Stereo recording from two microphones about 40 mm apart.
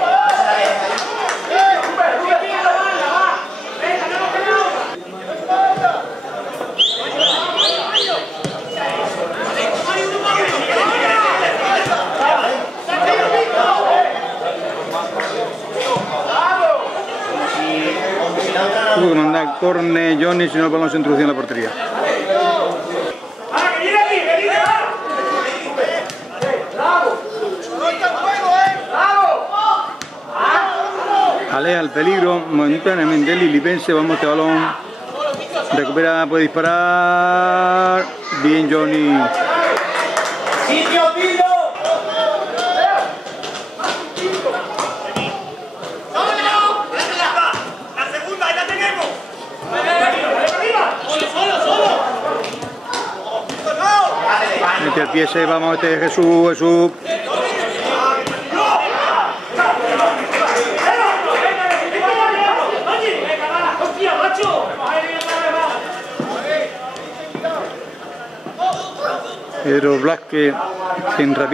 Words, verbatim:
Corne Johnny, si no el balón se introducía en la portería. Aleja el peligro momentáneamente el Ilipense. Vamos, este balón recupera, puede disparar. Bien Johnny. Mete el pie, se vamos, este Jesús, Jesús. Pedro Blasque, en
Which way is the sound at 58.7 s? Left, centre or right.
Centre.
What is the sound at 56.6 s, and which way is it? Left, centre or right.
Speech, centre.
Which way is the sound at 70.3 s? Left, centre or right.
Centre.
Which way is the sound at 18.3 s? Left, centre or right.
Left.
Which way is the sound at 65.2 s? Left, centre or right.
Centre.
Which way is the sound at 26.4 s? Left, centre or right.
Centre.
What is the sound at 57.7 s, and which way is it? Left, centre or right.
Battle cry, centre.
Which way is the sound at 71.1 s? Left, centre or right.
Centre.